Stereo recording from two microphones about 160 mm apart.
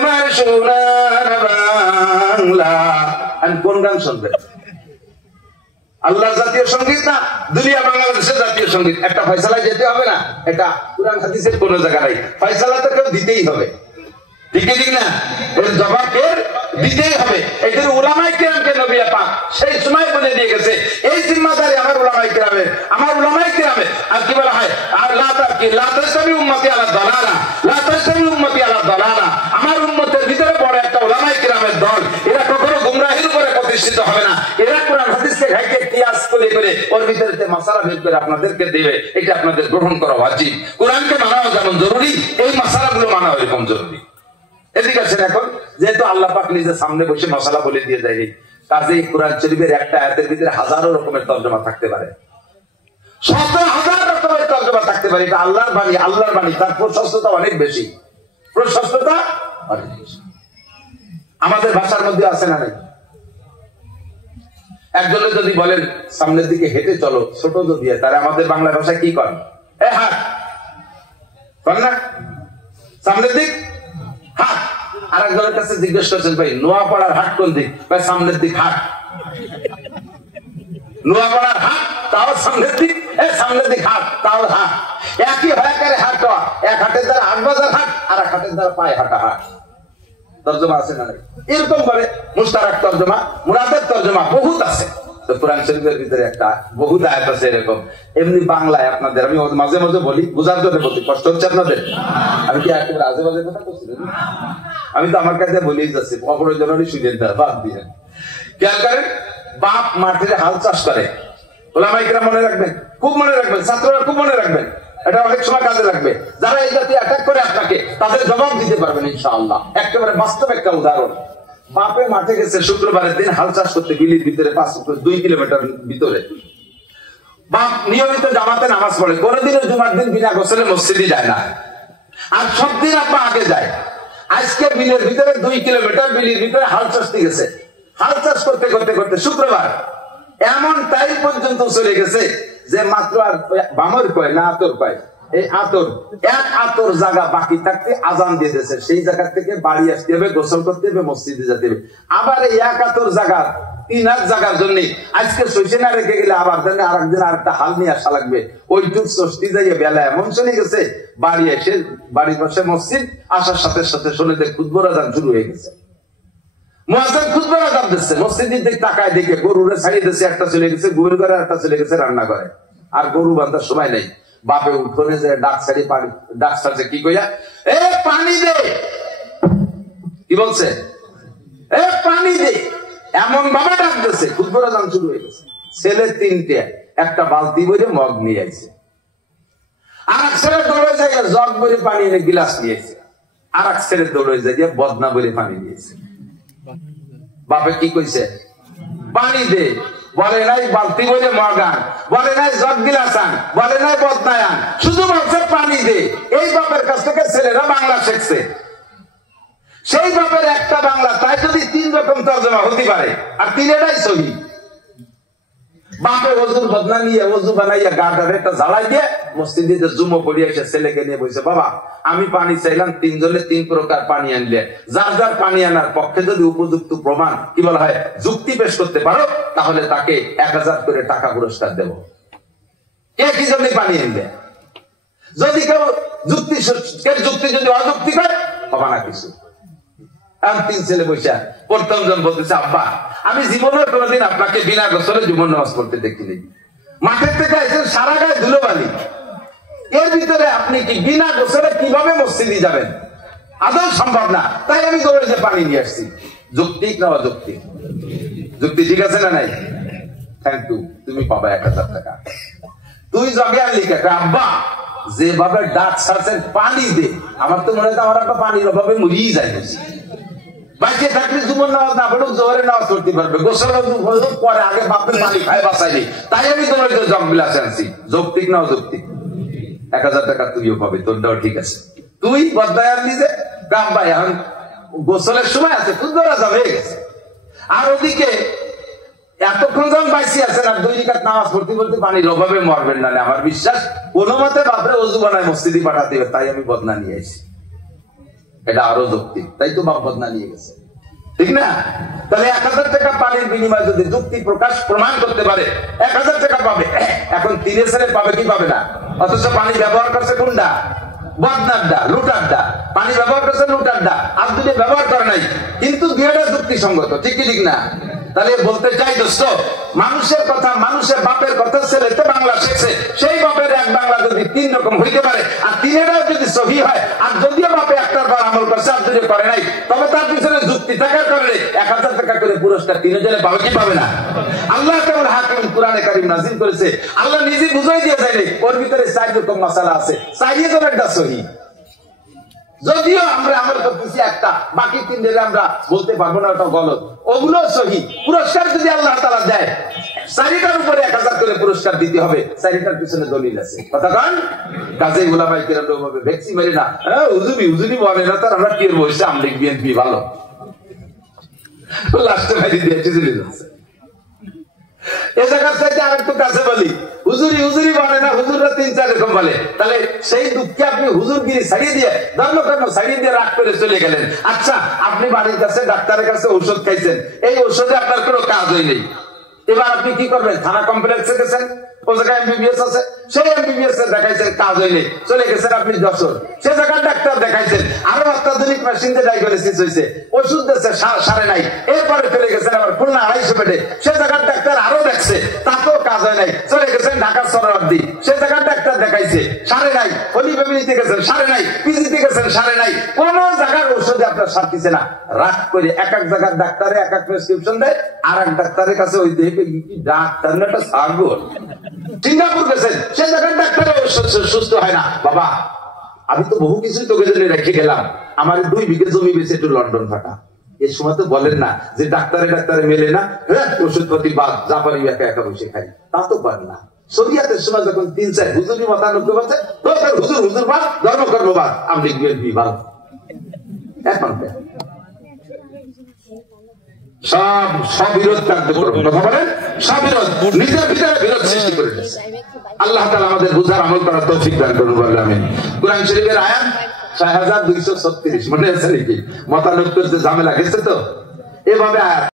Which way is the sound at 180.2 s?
25° right (ahead or behind).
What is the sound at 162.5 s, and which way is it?
A man's voice, 25° right (ahead or behind).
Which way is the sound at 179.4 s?
20° right (ahead or behind).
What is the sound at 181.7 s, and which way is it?
A man's voice, 25° right (ahead or behind).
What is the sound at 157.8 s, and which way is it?
A man's voice, 25° right (ahead or behind).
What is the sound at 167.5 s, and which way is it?
A man's voice, 25° right (ahead or behind).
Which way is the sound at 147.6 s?
25° right (ahead or behind).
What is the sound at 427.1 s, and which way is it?
A man's voice, 30° right (ahead or behind).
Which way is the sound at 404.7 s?
25° right (ahead or behind).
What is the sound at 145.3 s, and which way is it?
A man's voice, 25° right (ahead or behind).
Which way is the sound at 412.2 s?
25° right (ahead or behind).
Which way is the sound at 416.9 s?
30° right (ahead or behind).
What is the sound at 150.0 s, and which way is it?
A man's voice, 25° right (ahead or behind).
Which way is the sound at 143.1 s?
25° right (ahead or behind).